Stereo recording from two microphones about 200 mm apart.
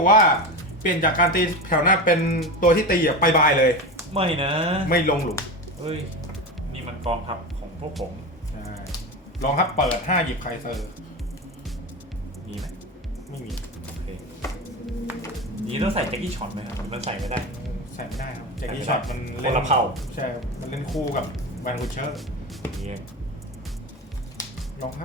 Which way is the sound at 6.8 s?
30° right (ahead or behind).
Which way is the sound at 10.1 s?
40° left (ahead or behind).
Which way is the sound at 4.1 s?
30° right (ahead or behind).